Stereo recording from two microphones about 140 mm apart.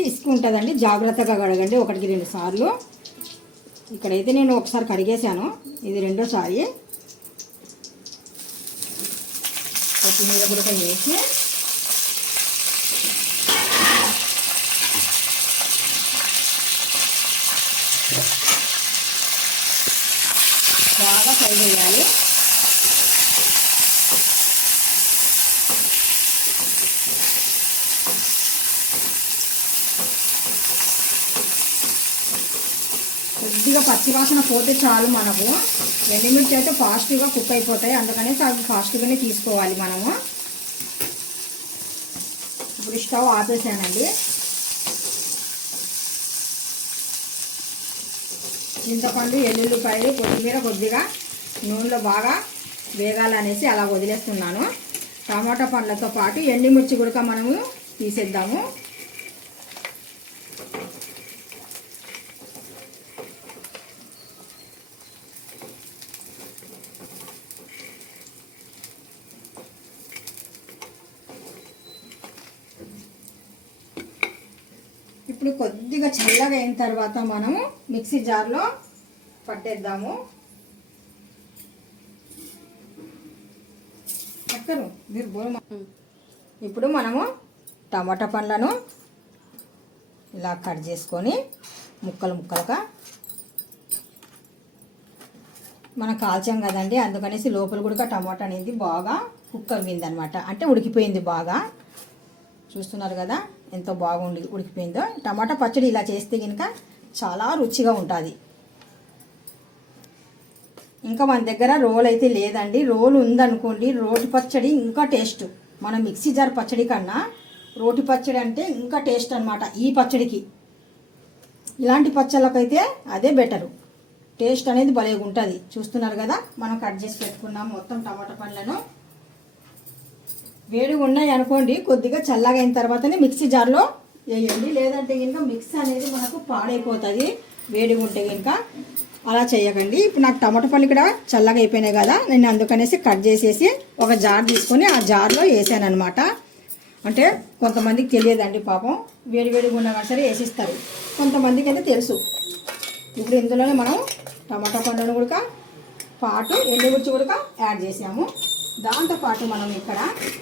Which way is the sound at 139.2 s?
60° left (ahead or behind).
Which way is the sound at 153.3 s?
35° left (ahead or behind).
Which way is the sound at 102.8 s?
25° left (ahead or behind).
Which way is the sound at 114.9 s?
25° left (ahead or behind).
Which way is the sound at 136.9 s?
45° left (ahead or behind).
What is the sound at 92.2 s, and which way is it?
A woman's voice, 25° left (ahead or behind).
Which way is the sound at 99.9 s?
30° left (ahead or behind).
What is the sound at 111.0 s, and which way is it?
A woman's voice, 20° left (ahead or behind).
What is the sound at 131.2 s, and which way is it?
Speech, 45° left (ahead or behind).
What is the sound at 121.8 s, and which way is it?
Speech, 30° left (ahead or behind).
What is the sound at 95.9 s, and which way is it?
Speech, 40° left (ahead or behind).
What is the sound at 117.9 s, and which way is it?
A woman's voice, 25° left (ahead or behind).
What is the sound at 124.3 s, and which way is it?
Speech, 35° left (ahead or behind).